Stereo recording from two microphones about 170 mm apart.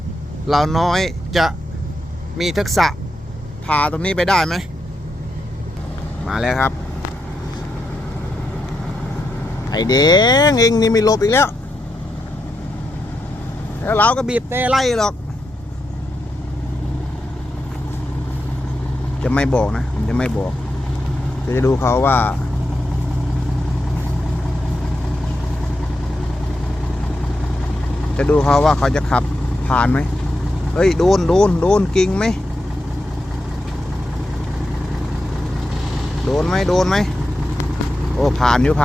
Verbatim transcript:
เราน้อยจะมีทักษะพาตรงนี้ไปได้ไหมมาแล้วครับไอเด้งเองนี่ไม่หลบอีกแล้วแล้วเราก็บีบเตะไล่หรอกจะไม่บอกนะผมจะไม่บอกจะจะดูเขาว่าจะดูเขาว่าเขาจะขับผ่านไหมเฮ้ยโดนโดนโดนกิ่งไหมโดนไหมโดนไหมโอ้ผ่านอยู่ผ่าน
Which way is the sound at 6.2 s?
Centre (ahead or behind).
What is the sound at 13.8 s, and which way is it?
Speech, 10° left (ahead or behind).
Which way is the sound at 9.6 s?
25° left (ahead or behind).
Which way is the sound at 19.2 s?
5° left (ahead or behind).